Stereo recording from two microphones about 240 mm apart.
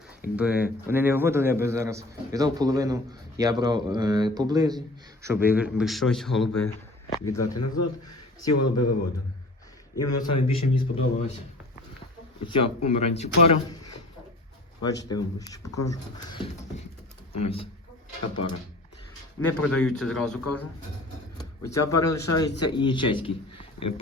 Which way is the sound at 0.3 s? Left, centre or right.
Centre.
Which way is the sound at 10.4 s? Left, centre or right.
Left.